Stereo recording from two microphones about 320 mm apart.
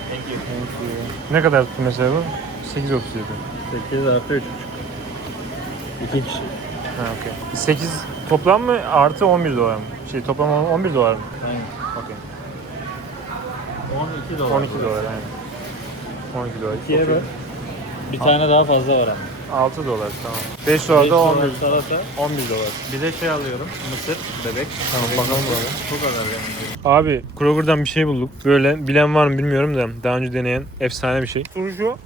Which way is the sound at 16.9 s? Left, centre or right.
Left.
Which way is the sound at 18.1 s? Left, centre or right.
Left.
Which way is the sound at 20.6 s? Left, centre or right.
Centre.